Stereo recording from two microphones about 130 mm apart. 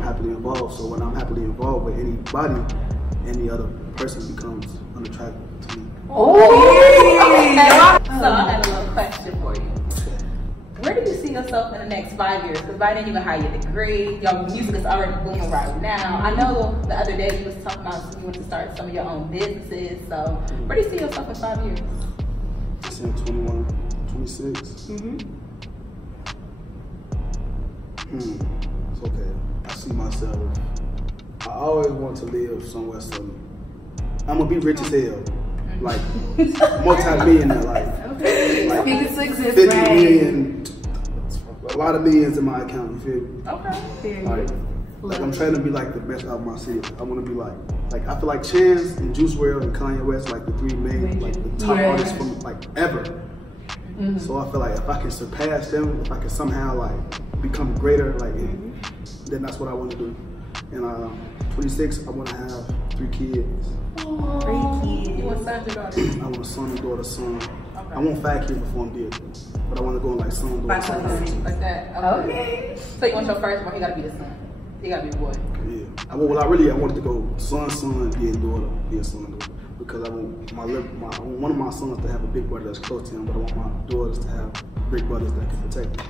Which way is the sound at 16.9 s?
10° right (ahead or behind).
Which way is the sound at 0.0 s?
Centre (ahead or behind).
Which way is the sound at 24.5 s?
Centre (ahead or behind).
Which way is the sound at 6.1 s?
5° right (ahead or behind).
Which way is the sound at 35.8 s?
20° left (ahead or behind).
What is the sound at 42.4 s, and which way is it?
A man's voice, centre (ahead or behind).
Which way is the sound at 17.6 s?
Centre (ahead or behind).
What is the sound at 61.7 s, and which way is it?
A man's voice, centre (ahead or behind).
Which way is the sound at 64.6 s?
15° left (ahead or behind).